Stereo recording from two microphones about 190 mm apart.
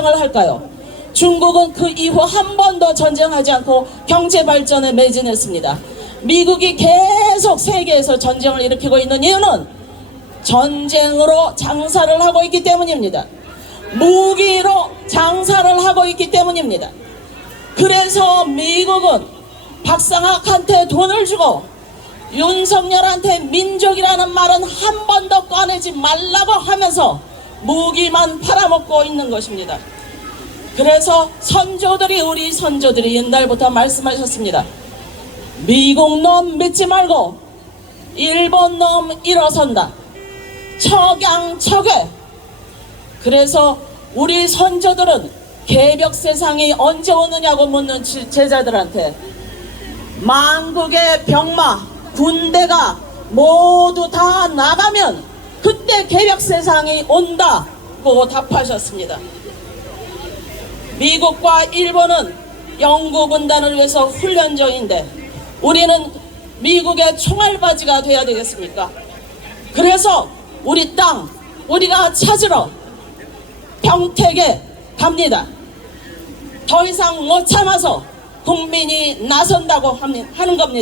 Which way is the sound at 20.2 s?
30° left (ahead or behind).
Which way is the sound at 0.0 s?
30° left (ahead or behind).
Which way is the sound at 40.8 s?
30° left (ahead or behind).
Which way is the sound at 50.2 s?
10° left (ahead or behind).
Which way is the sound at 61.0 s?
30° left (ahead or behind).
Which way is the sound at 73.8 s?
25° left (ahead or behind).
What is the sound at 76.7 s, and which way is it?
A man's voice, 30° left (ahead or behind).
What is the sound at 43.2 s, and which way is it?
A woman's voice, 30° left (ahead or behind).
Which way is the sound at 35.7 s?
30° left (ahead or behind).